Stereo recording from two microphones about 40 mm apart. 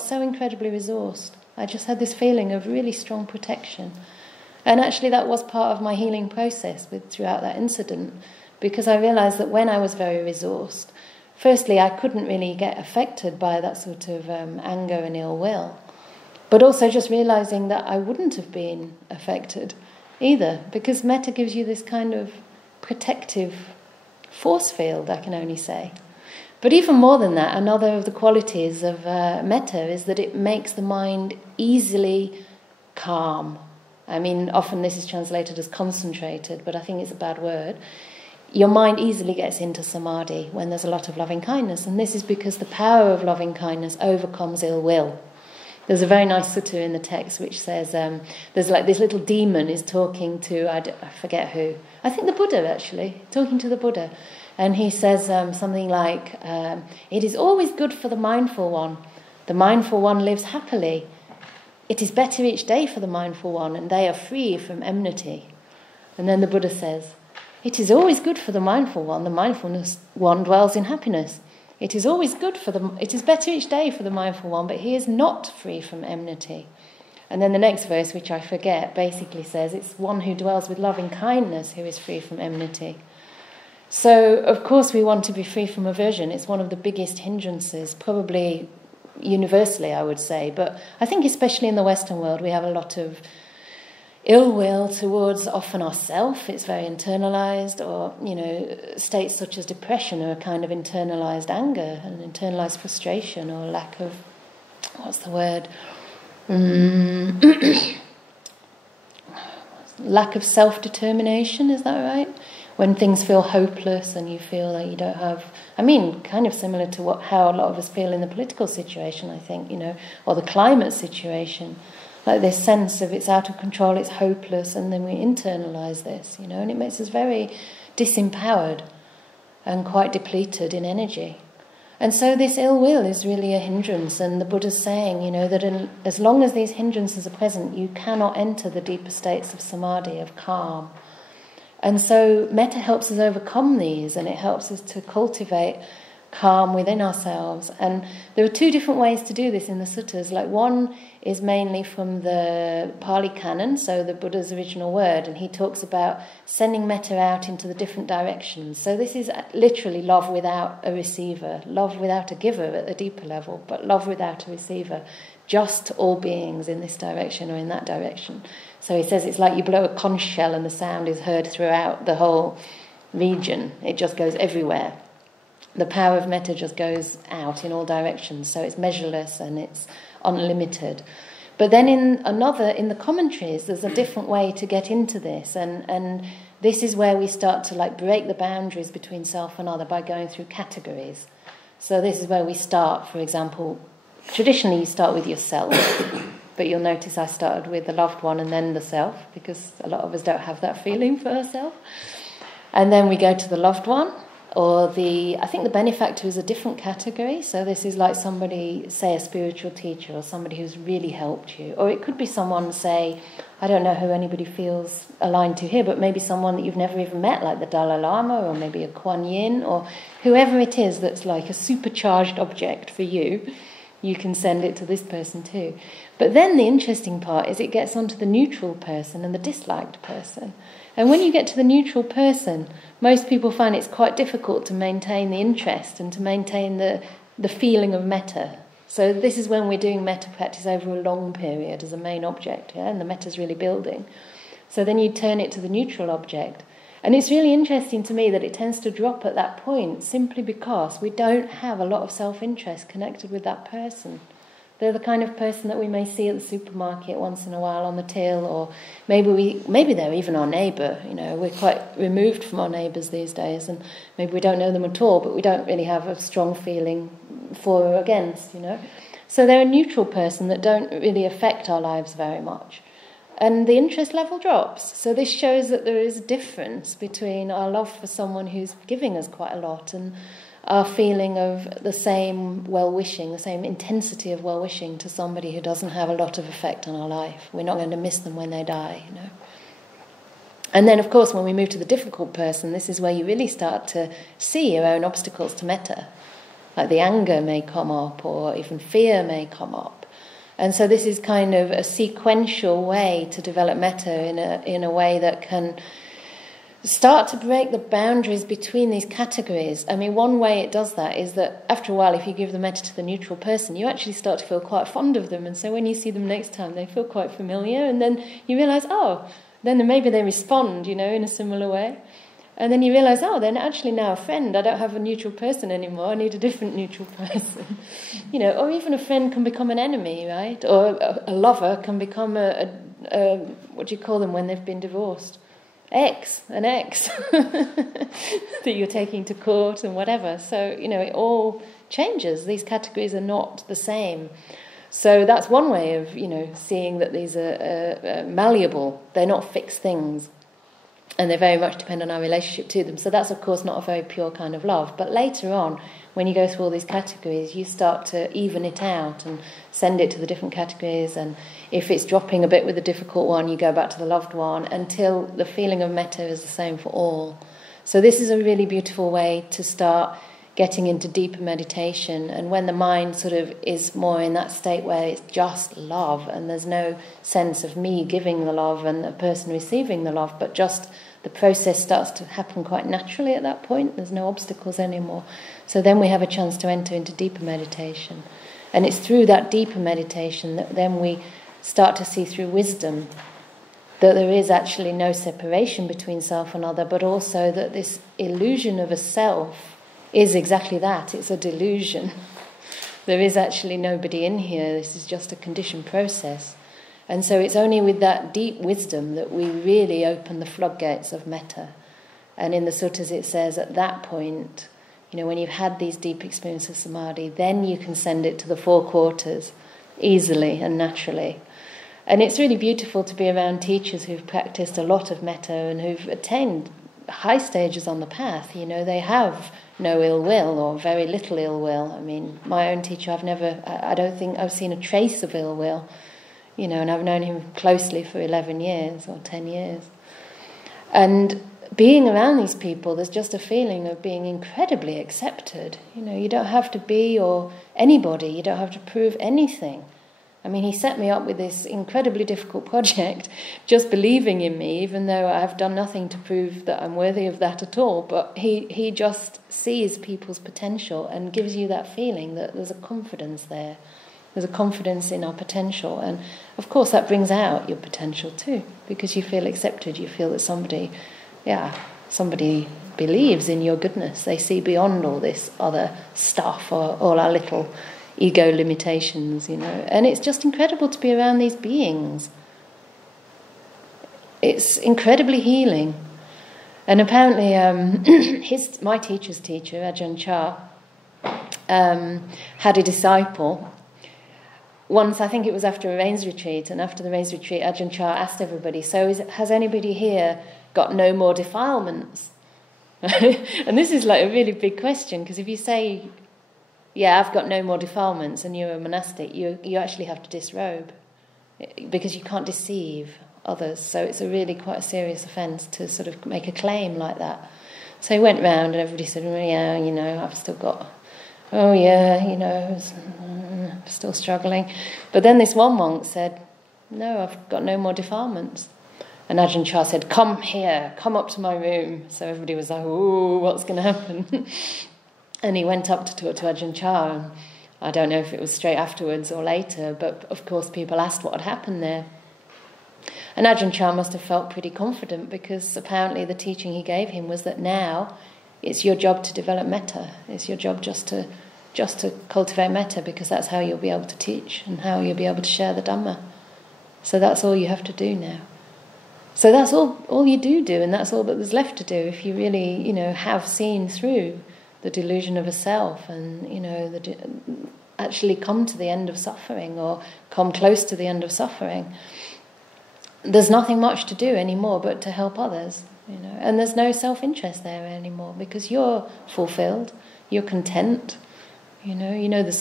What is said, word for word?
So incredibly resourced. I just had this feeling of really strong protection. And actually that was part of my healing process with throughout that incident, because I realised that when I was very resourced, firstly I couldn't really get affected by that sort of um, anger and ill will, but also just realising that I wouldn't have been affected either, because metta gives you this kind of protective force field, I can only say. But even more than that, another of the qualities of uh, metta is that it makes the mind easily calm. I mean, often this is translated as concentrated, but I think it's a bad word. Your mind easily gets into samadhi when there's a lot of loving-kindness, and this is because the power of loving-kindness overcomes ill will. There's a very nice sutta in the text which says, um, there's like this little demon is talking to, I, I forget who, I think the Buddha actually, talking to the Buddha, and he says um, something like, um, it is always good for the mindful one. The mindful one lives happily. It is better each day for the mindful one, and they are free from enmity. And then the Buddha says, it is always good for the mindful one. The mindfulness one dwells in happiness. It is always good for the. It is better each day for the mindful one, but he is not free from enmity. And then the next verse, which I forget, basically says it's one who dwells with loving kindness who is free from enmity. So, of course, we want to be free from aversion. It's one of the biggest hindrances, probably universally, I would say. But I think especially in the Western world, we have a lot of ill will towards often ourselves. It's very internalized, or, you know, states such as depression are a kind of internalized anger and internalized frustration, or lack of, what's the word? Mm. Lack of self-determination, is that right? When things feel hopeless and you feel that you don't have, I mean, kind of similar to what how a lot of us feel in the political situation, I think, you know, or the climate situation. Like this sense of it's out of control, it's hopeless, and then we internalise this, you know, and it makes us very disempowered and quite depleted in energy. And so this ill will is really a hindrance, and the Buddha's saying, you know, that in, as long as these hindrances are present, you cannot enter the deeper states of samadhi, of calm. And so metta helps us overcome these, and it helps us to cultivate calm within ourselves. And there are two different ways to do this in the suttas. Like, one is mainly from the Pali Canon, so the Buddha's original word, and he talks about sending metta out into the different directions. So this is literally love without a receiver, love without a giver at the deeper level, but love without a receiver, just to all beings in this direction or in that direction. So he says it's like you blow a conch shell and the sound is heard throughout the whole region. It just goes everywhere. The power of metta just goes out in all directions, so it's measureless and it's unlimited. But then in another, in the commentaries, there's a different way to get into this, and, and this is where we start to like break the boundaries between self and other by going through categories. So this is where we start, for example, traditionally you start with yourself, but you'll notice I started with the loved one and then the self, because a lot of us don't have that feeling for ourselves. And then we go to the loved one, or the, I think the benefactor is a different category. So this is like somebody, say a spiritual teacher, or somebody who's really helped you. Or it could be someone, say, I don't know who anybody feels aligned to here, but maybe someone that you've never even met, like the Dalai Lama, or maybe a Kuan Yin, or whoever it is that's like a supercharged object for you. You can send it to this person too. But then the interesting part is it gets onto the neutral person and the disliked person. And when you get to the neutral person, most people find it's quite difficult to maintain the interest and to maintain the, the feeling of metta. So this is when we're doing metta practice over a long period as a main object, yeah, and the metta's really building. So then you turn it to the neutral object. And it's really interesting to me that it tends to drop at that point simply because we don't have a lot of self-interest connected with that person. They're the kind of person that we may see at the supermarket once in a while on the till, or maybe we maybe they're even our neighbour. You know, we're quite removed from our neighbours these days, and maybe we don't know them at all, but we don't really have a strong feeling for or against, you know. So they're a neutral person that don't really affect our lives very much. And the interest level drops. So this shows that there is a difference between our love for someone who's giving us quite a lot and our feeling of the same well-wishing, the same intensity of well-wishing to somebody who doesn't have a lot of effect on our life. We're not going to miss them when they die, you know. And then, of course, when we move to the difficult person, this is where you really start to see your own obstacles to metta. Like the anger may come up, or even fear may come up. And so this is kind of a sequential way to develop metta in a in a way that can Start to break the boundaries between these categories. I mean, one way it does that is that after a while, if you give the metta to the neutral person, you actually start to feel quite fond of them. And so when you see them next time, they feel quite familiar. And then you realise, oh, then maybe they respond, you know, in a similar way. And then you realise, oh, they're actually now a friend. I don't have a neutral person anymore. I need a different neutral person. You know, or even a friend can become an enemy, right? Or a, a lover can become a, a, a, what do you call them when they've been divorced? Ex, an ex that you're taking to court and whatever. So, you know, it all changes. These categories are not the same. So that's one way of, you know, seeing that these are uh, uh, malleable. They're not fixed things. And they very much depend on our relationship to them. So that's, of course, not a very pure kind of love. But later on, when you go through all these categories, you start to even it out and send it to the different categories. And if it's dropping a bit with the difficult one, you go back to the loved one until the feeling of metta is the same for all. So this is a really beautiful way to start getting into deeper meditation. And when the mind sort of is more in that state where it's just love and there's no sense of me giving the love and the person receiving the love, but just the process starts to happen quite naturally at that point. There's no obstacles anymore. So then we have a chance to enter into deeper meditation. And it's through that deeper meditation that then we start to see through wisdom that there is actually no separation between self and other, but also that this illusion of a self is exactly that. It's a delusion. There is actually nobody in here. This is just a conditioned process. And so it's only with that deep wisdom that we really open the floodgates of metta. And in the suttas it says at that point, you know, when you've had these deep experiences of samadhi, then you can send it to the four quarters easily and naturally. And it's really beautiful to be around teachers who've practiced a lot of metta and who've attained high stages on the path. You know, they have no ill will or very little ill will. I mean, my own teacher, I've never, I don't think I've seen a trace of ill will. You know, and I've known him closely for eleven years or ten years. And being around these people, there's just a feeling of being incredibly accepted. You know, you don't have to be or anybody, you don't have to prove anything. I mean, he set me up with this incredibly difficult project, just believing in me, even though I've done nothing to prove that I'm worthy of that at all. But he, he just sees people's potential and gives you that feeling that there's a confidence there. There's a confidence in our potential. And, of course, that brings out your potential too, because you feel accepted. You feel that somebody, yeah, somebody believes in your goodness. They see beyond all this other stuff or all our little ego limitations, you know. And it's just incredible to be around these beings. It's incredibly healing. And apparently um, his my teacher's teacher, Ajahn Chah, um, had a disciple. Once, I think it was after a rains retreat, and after the rains retreat, Ajahn Chah asked everybody, so is, has anybody here got no more defilements? And this is like a really big question, because if you say, yeah, I've got no more defilements, and you're a monastic, you you actually have to disrobe, because you can't deceive others. So it's a really quite a serious offence to sort of make a claim like that. So he went round, and everybody said, well, yeah, you know, I've still got... Oh yeah, you know, I'm still struggling. But then this one monk said, no, I've got no more defilements. And Ajahn Chah said, come here, come up to my room. So everybody was like, ooh, what's going to happen? And he went up to talk to Ajahn Chah. And I don't know if it was straight afterwards or later, but of course people asked what had happened there. And Ajahn Chah must have felt pretty confident, because apparently the teaching he gave him was that now it's your job to develop metta. It's your job just to just to cultivate metta, because that's how you'll be able to teach and how you'll be able to share the Dhamma. So that's all you have to do now. So that's all, all you do do, and that's all that there's left to do if you really, you know, have seen through the delusion of a self and, you know, the de- actually come to the end of suffering or come close to the end of suffering. There's nothing much to do anymore but to help others. You know, and there's no self-interest there anymore, because you're fulfilled, you're content, you know, you know the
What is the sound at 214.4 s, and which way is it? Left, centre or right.
A woman's voice, right.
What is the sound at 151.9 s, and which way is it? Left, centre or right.
A woman's voice, right.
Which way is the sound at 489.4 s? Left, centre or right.
Right.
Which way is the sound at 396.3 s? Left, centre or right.
Right.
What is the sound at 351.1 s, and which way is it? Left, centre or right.
A woman's voice, right.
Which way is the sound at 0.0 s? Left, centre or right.
Right.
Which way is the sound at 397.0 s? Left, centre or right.
Right.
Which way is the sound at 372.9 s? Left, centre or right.
Right.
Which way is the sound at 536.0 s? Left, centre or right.
Right.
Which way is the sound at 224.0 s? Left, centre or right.
Right.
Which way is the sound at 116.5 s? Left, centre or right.
Right.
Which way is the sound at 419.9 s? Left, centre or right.
Right.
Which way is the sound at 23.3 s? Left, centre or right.
Right.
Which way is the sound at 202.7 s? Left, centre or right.
Right.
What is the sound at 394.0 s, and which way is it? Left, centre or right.
A woman's voice, right.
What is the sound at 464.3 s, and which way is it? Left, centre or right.
A woman's voice, right.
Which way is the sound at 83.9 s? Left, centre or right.
Right.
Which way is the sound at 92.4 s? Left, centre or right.
Centre.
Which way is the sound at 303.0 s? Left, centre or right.
Right.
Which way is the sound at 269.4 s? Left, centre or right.
Right.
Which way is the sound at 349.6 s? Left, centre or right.
Right.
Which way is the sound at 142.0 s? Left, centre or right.
Right.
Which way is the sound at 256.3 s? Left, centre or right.
Right.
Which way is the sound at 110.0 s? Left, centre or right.
Right.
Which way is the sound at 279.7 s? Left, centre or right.
Right.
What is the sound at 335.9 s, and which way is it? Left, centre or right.
A woman's voice, right.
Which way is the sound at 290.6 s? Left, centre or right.
Right.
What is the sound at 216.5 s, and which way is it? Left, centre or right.
A woman's voice, right.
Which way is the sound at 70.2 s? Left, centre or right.
Right.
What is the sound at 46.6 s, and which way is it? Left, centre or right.
A woman's voice, right.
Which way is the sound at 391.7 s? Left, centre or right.
Right.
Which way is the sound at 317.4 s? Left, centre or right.
Right.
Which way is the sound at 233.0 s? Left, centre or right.
Right.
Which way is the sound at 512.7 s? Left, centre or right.
Right.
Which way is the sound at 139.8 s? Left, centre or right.
Right.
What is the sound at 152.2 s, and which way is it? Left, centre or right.
A woman's voice, right.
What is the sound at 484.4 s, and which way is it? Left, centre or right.
A woman's voice, right.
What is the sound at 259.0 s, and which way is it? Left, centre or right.
A woman's voice, right.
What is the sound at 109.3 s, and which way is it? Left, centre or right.
Sniff, right.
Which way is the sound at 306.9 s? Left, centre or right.
Right.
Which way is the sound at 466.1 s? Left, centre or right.
Right.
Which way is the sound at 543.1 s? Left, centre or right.
Right.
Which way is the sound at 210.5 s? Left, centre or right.
Right.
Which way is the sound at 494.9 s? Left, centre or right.
Right.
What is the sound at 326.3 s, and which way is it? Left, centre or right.
A woman's voice, right.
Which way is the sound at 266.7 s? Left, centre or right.
Right.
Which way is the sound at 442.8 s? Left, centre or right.
Right.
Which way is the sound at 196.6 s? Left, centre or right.
Right.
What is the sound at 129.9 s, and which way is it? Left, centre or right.
A woman's voice, right.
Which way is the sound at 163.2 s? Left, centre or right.
Right.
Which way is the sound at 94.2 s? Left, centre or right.
Right.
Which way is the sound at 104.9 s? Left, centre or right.
Right.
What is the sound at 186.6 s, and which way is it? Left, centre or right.
A woman's voice, right.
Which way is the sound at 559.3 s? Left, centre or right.
Right.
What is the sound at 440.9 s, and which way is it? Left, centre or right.
A woman's voice, right.